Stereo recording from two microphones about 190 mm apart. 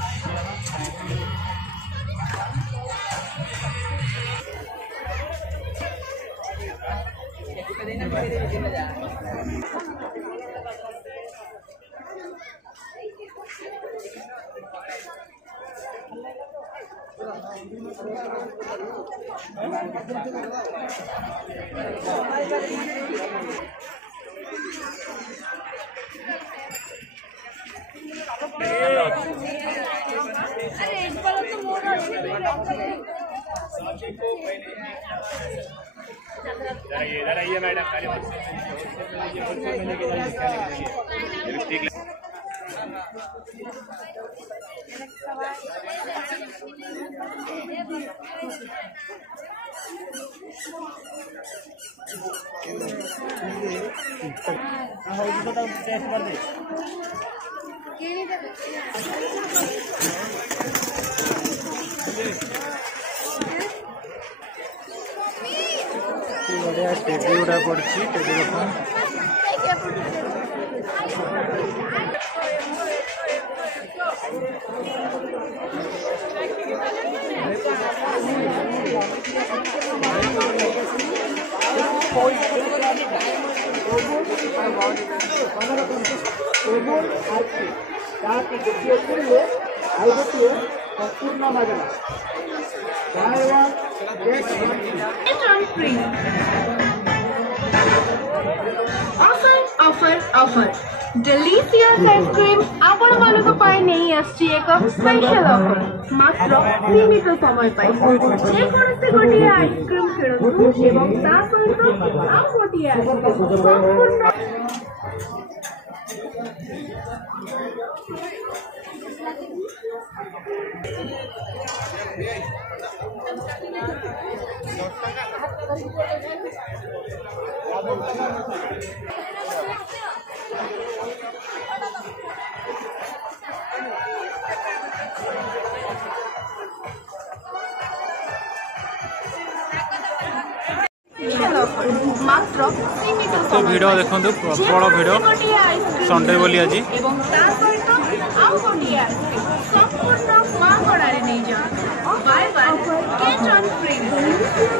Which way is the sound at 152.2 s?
60° right (ahead or behind).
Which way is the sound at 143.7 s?
Centre (ahead or behind).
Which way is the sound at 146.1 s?
5° right (ahead or behind).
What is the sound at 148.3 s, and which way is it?
Chatter, 25° right (ahead or behind).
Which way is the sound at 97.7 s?
50° left (ahead or behind).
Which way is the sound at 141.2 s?
10° right (ahead or behind).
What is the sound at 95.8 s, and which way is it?
Speech, 50° left (ahead or behind).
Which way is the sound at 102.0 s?
35° left (ahead or behind).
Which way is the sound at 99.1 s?
60° left (ahead or behind).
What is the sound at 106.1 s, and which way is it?
A woman's voice, 60° left (ahead or behind).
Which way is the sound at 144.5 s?
15° right (ahead or behind).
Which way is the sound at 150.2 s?
55° right (ahead or behind).